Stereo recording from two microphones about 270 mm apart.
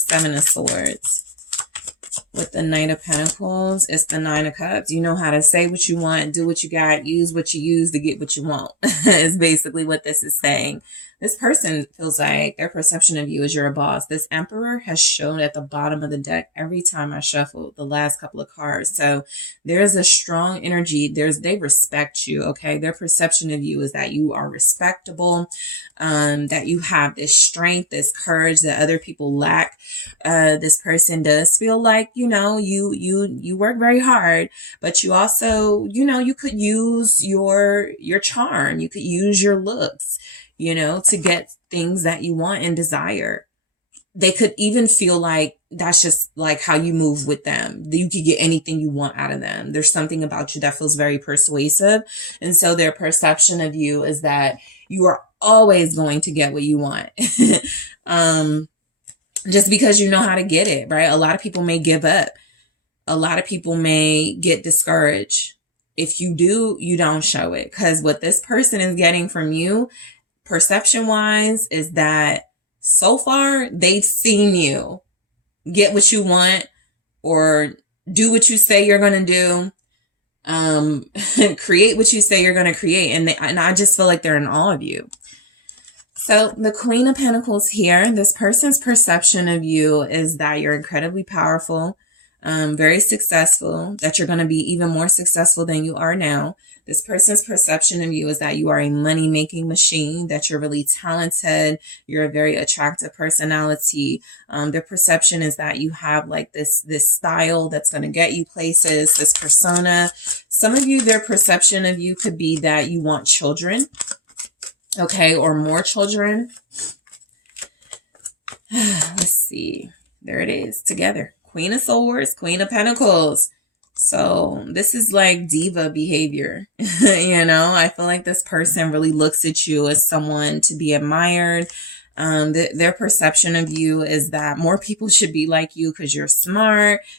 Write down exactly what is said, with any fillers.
Seven of Swords. With the Knight of Pentacles, it's the Nine of Cups. You know how to say what you want, do what you got, use what you use to get what you want. It's basically what this is saying. This person feels like their perception of you is you're a boss. This Emperor has shown at the bottom of the deck every time I shuffled the last couple of cards. So there's a strong energy. There's they respect you, okay? Their perception of you is that you are respectable, um, that you have this strength, this courage that other people lack. Uh, this person does feel like, you know, you you you work very hard, but you also, you know, you could use your your charm. You could use your looks, you know, to get things that you want and desire. They could even feel like that's just like how you move with them. You could get anything you want out of them. There's something about you that feels very persuasive. And so their perception of you is that you are always going to get what you want. um, just because you know how to get it, right? A lot of people may give up. A lot of people may get discouraged. If you do, you don't show it. Because what this person is getting from you, perception wise, is that so far they've seen you get what you want or do what you say you're going to do, um, create what you say you're going to create. And, they, and I just feel like they're in awe of you. So the Queen of Pentacles here, this person's perception of you is that you're incredibly powerful, um, very successful, that you're going to be even more successful than you are now. This person's perception of you is that you are a money-making machine, that you're really talented, you're a very attractive personality. Um, their perception is that you have like this, this style that's going to get you places, this persona. Some of you, their perception of you could be that you want children, okay, or more children. Let's see. There it is, together. Queen of Swords, Queen of Pentacles. So this is like diva behavior. You know, I feel like this person really looks at you as someone to be admired. Um, th their perception of you is that more people should be like you because you're smart,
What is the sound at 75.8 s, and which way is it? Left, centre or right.
Speech, left.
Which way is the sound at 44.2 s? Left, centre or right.
Left.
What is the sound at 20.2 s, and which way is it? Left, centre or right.
Speech, left.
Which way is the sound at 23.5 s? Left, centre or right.
Left.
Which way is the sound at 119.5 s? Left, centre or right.
Left.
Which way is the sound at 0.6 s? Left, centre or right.
Left.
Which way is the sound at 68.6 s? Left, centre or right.
Left.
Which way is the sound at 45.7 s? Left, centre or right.
Left.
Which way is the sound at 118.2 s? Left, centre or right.
Left.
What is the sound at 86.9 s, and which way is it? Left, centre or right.
Speech, left.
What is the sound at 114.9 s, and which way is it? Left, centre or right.
Speech, left.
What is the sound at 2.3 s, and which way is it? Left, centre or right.
Speech, left.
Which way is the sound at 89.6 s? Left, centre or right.
Left.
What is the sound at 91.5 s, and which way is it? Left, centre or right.
Speech, left.